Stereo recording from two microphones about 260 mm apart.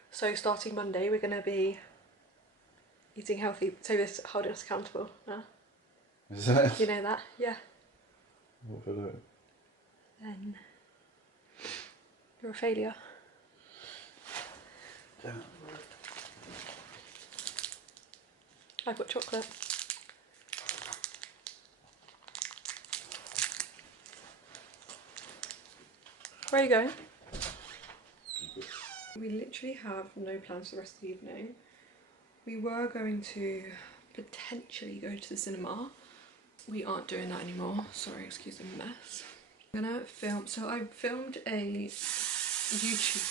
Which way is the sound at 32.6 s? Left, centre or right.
Centre.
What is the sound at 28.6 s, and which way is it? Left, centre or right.
Speech, centre.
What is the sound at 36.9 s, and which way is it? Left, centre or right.
Speech, centre.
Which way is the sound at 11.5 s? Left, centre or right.
Centre.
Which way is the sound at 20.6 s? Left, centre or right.
Centre.